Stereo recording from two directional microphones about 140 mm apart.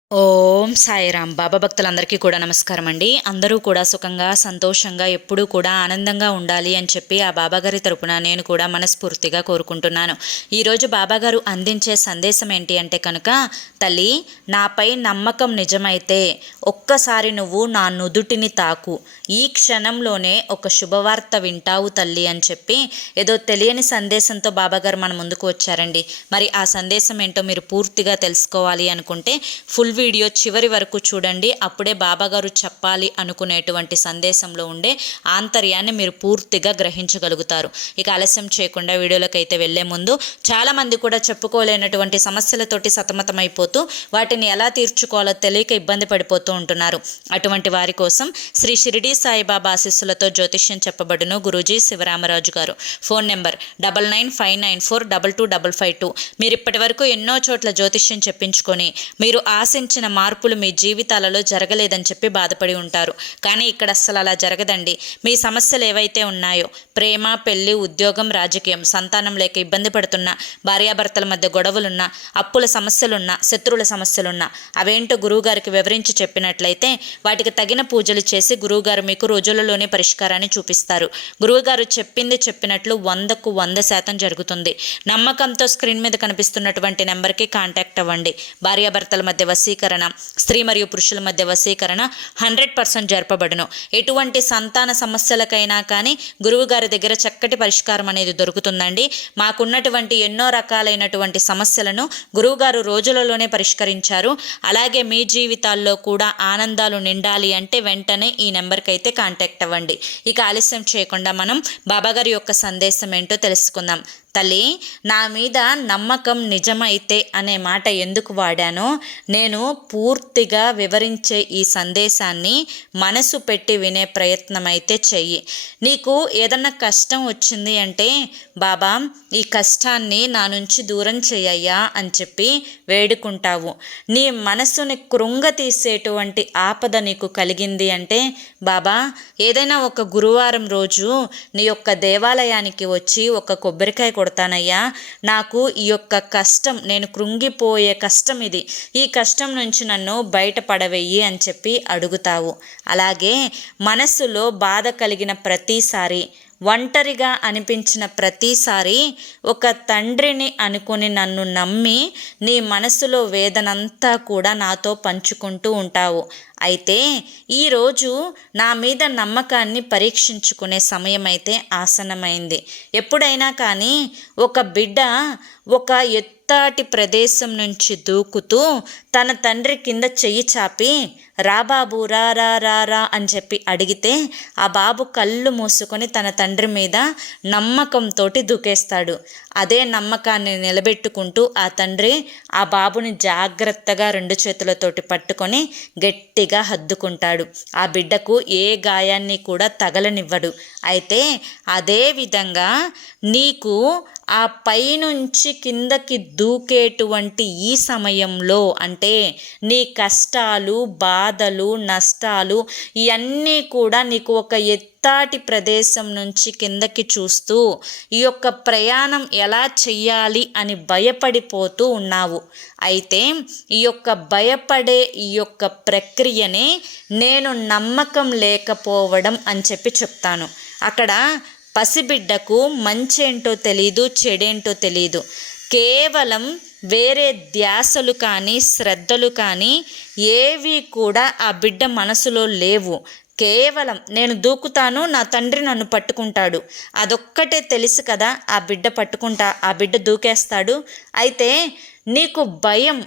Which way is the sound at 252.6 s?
25° left (ahead or behind).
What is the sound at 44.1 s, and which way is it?
A woman's voice, 30° left (ahead or behind).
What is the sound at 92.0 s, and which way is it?
A woman's voice, 40° left (ahead or behind).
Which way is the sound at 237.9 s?
50° left (ahead or behind).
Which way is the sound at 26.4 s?
35° left (ahead or behind).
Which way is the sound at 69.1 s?
35° left (ahead or behind).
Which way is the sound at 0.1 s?
25° left (ahead or behind).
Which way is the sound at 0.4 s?
40° left (ahead or behind).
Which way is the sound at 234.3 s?
25° left (ahead or behind).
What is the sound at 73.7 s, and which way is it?
A woman's voice, 20° left (ahead or behind).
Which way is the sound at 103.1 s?
25° left (ahead or behind).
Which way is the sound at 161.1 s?
15° left (ahead or behind).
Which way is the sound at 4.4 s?
45° left (ahead or behind).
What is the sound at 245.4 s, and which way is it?
A woman's voice, 20° left (ahead or behind).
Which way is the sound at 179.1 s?
15° left (ahead or behind).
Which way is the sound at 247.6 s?
15° left (ahead or behind).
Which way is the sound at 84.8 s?
45° left (ahead or behind).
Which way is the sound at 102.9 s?
40° left (ahead or behind).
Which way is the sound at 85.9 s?
30° left (ahead or behind).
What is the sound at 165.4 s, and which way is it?
A woman's voice, 5° left (ahead or behind).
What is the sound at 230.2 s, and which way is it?
A woman's voice, 25° left (ahead or behind).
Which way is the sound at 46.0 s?
30° left (ahead or behind).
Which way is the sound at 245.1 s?
30° left (ahead or behind).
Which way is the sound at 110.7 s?
40° left (ahead or behind).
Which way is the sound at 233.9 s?
45° left (ahead or behind).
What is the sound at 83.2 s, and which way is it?
Speech, 20° left (ahead or behind).